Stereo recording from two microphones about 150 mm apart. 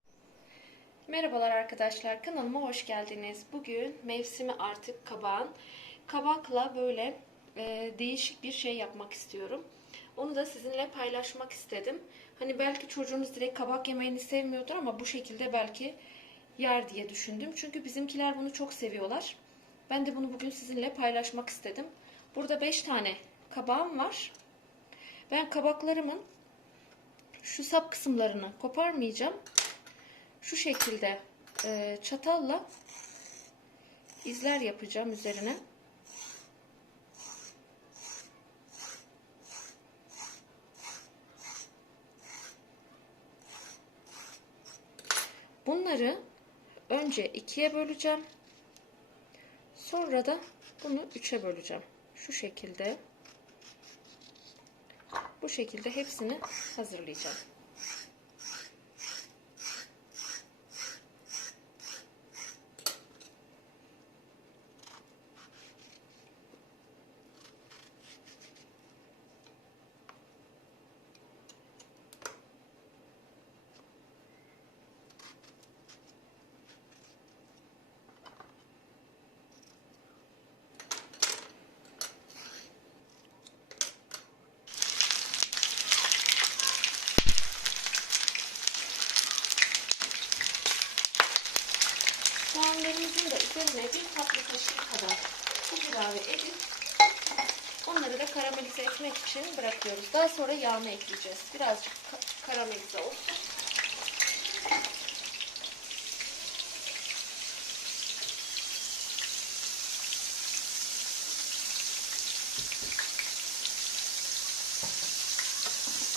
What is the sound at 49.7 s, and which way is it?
A woman's voice, 75° left (ahead or behind).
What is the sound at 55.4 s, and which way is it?
Speech, 75° left (ahead or behind).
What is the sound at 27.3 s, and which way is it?
A woman's voice, 70° left (ahead or behind).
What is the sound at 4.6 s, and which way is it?
A woman's voice, 45° left (ahead or behind).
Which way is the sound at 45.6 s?
65° left (ahead or behind).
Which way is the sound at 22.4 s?
55° left (ahead or behind).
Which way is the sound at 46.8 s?
75° left (ahead or behind).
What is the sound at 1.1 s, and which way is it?
A woman's voice, 90° left.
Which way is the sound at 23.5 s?
70° left (ahead or behind).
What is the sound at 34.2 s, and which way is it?
A woman's voice, 70° left (ahead or behind).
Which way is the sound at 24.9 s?
65° left (ahead or behind).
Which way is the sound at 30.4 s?
70° left (ahead or behind).